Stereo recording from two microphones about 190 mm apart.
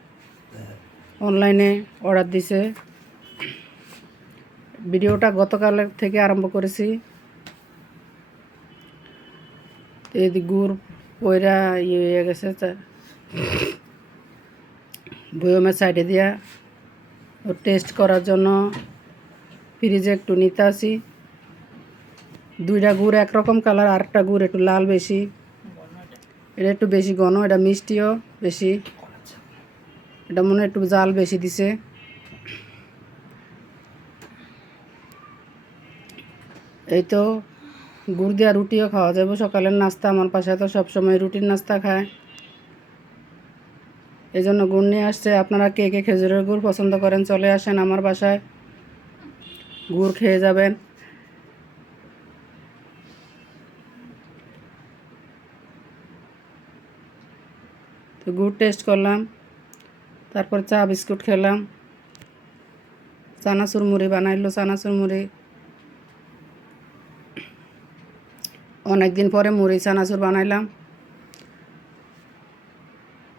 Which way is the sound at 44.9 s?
35° left (ahead or behind).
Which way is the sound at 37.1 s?
15° left (ahead or behind).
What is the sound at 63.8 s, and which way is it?
Speech, 5° right (ahead or behind).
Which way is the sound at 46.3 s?
15° left (ahead or behind).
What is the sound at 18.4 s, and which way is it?
Speech, 15° left (ahead or behind).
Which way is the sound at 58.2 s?
10° left (ahead or behind).